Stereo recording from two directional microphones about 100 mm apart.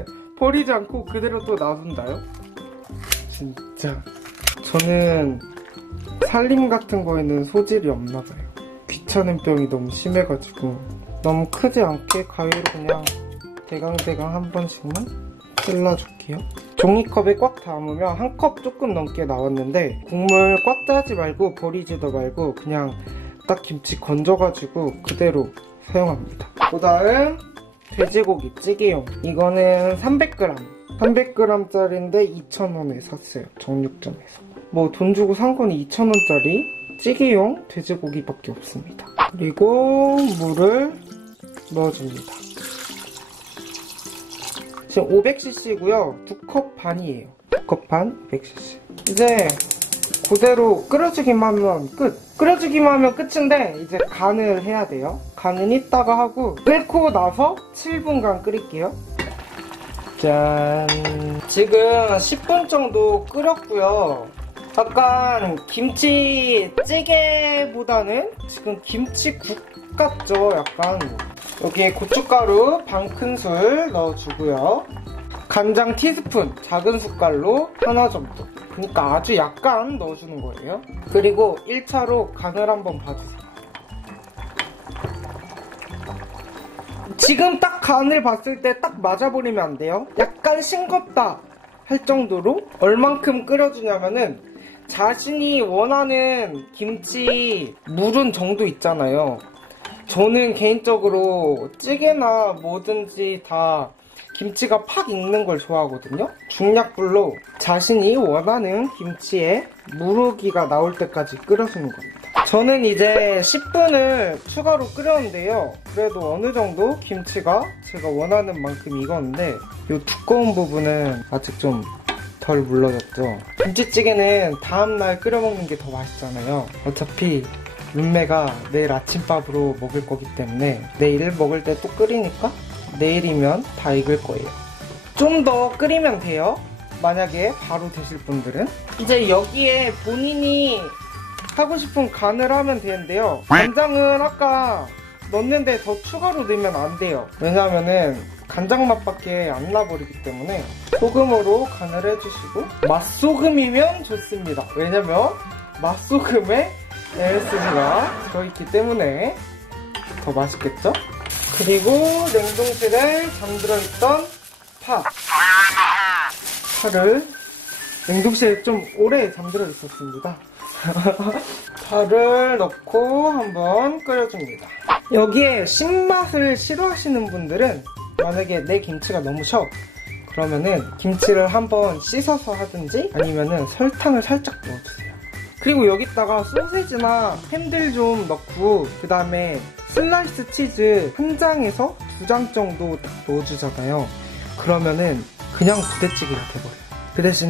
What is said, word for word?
버리지 않고 그대로 또 놔둔다요? 진짜 저는 살림 같은 거에는 소질이 없나봐요. 귀찮은 병이 너무 심해가지고 너무 크지 않게 가위로 그냥 대강대강 한 번씩만 찔러줄게요. 종이컵에 꽉 담으면 한 컵 조금 넘게 나왔는데 국물 꽉 짜지 말고 버리지도 말고 그냥 딱 김치 건져가지고 그대로 사용합니다. 그 다음 돼지고기 찌개용. 이거는 삼백 그램 삼백 그램짜리인데 이천 원에 샀어요. 정육점에서. 뭐 돈 주고 산 건 이천 원짜리 찌개용 돼지고기밖에 없습니다. 그리고 물을 넣어줍니다. 지금 오백 씨씨고요. 두 컵 반이에요. 두 컵 반 오백 씨씨. 이제 그대로 끓여주기만 하면 끝. 끓여주기만 하면 끝인데 이제 간을 해야 돼요. 간은 이따가 하고 끓고 나서 칠 분간 끓일게요. 짠. 지금 십 분 정도 끓였고요. 약간 김치찌개보다는 지금 김치국 같죠? 약간. 여기에 고춧가루 반 큰술 넣어주고요. 간장 티스푼 작은 숟갈로 하나 정도. 그러니까 아주 약간 넣어주는 거예요. 그리고 일 차로 간을 한번 봐주세요. 지금 딱 간을 봤을 때 딱 맞아버리면 안 돼요. 약간 싱겁다 할 정도로 얼만큼 끓여주냐면은 자신이 원하는 김치 물은 정도 있잖아요. 저는 개인적으로 찌개나 뭐든지 다 김치가 팍 익는 걸 좋아하거든요. 중약불로 자신이 원하는 김치에 무르기가 나올 때까지 끓여주는 겁니다. 저는 이제 십 분을 추가로 끓였는데요. 그래도 어느 정도 김치가 제가 원하는 만큼 익었는데 이 두꺼운 부분은 아직 좀 덜 물러졌죠. 김치찌개는 다음날 끓여 먹는 게 더 맛있잖아요. 어차피 룸메가 내일 아침밥으로 먹을 거기 때문에 내일 먹을 때 또 끓이니까 내일이면 다 익을 거예요. 좀 더 끓이면 돼요. 만약에 바로 드실 분들은. 이제 여기에 본인이 하고 싶은 간을 하면 되는데요. 간장은 아까 넣었는데 더 추가로 넣으면 안 돼요. 왜냐면은 간장 맛밖에 안 나버리기 때문에 소금으로 간을 해주시고 맛소금이면 좋습니다. 왜냐면 맛소금에 에스엔에스가 들어있기 때문에 더 맛있겠죠? 그리고 냉동실에 잠들어있던 파 파를 냉동실에 좀 오래 잠들어 있었습니다. 파를 넣고 한번 끓여줍니다. 여기에 신맛을 싫어하시는 분들은 만약에 내 김치가 너무 셔 그러면은 김치를 한번 씻어서 하든지 아니면은 설탕을 살짝 넣어주세요. 그리고 여기다가 소세지나 햄들 좀 넣고 그 다음에 슬라이스 치즈 한 장에서 두 장 정도 딱 넣어주잖아요. 그러면은 그냥 부대찌개가 돼버려요. 그 대신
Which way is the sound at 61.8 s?
20° left (ahead or behind).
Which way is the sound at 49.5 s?
15° left (ahead or behind).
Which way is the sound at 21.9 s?
20° right (ahead or behind).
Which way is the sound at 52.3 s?
15° right (ahead or behind).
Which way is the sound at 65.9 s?
20° left (ahead or behind).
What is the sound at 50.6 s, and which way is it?
Speech, 5° left (ahead or behind).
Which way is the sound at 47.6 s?
20° right (ahead or behind).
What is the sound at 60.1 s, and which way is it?
Music, 25° left (ahead or behind).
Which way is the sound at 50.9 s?
15° left (ahead or behind).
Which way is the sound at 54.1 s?
20° right (ahead or behind).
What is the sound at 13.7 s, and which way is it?
Speech, 20° right (ahead or behind).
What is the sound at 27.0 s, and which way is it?
Speech, 20° right (ahead or behind).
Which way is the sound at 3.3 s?
20° right (ahead or behind).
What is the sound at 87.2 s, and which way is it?
Speech, 20° left (ahead or behind).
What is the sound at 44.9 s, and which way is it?
Speech, 20° right (ahead or behind).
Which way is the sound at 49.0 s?
15° left (ahead or behind).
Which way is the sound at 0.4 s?
20° right (ahead or behind).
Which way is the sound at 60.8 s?
20° left (ahead or behind).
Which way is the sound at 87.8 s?
20° left (ahead or behind).